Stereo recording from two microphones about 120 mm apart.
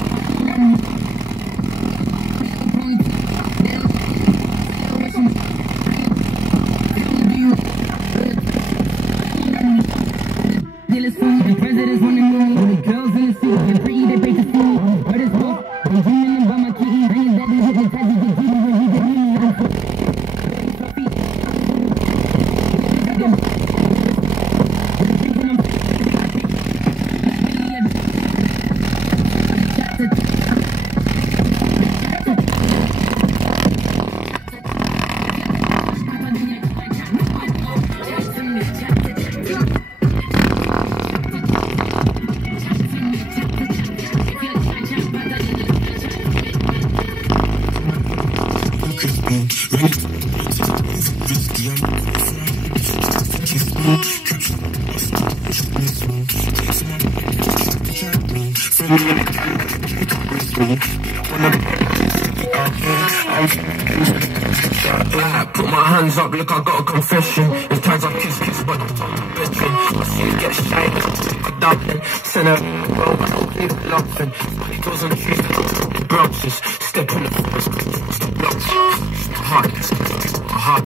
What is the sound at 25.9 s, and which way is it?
Vehicle, 20° right (ahead or behind).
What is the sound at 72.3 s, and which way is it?
Speech, 20° right (ahead or behind).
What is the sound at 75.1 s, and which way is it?
Music, 15° right (ahead or behind).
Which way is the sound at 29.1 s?
25° right (ahead or behind).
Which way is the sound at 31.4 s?
25° right (ahead or behind).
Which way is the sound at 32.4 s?
40° right (ahead or behind).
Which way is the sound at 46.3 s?
10° left (ahead or behind).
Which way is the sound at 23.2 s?
40° right (ahead or behind).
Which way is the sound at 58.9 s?
25° left (ahead or behind).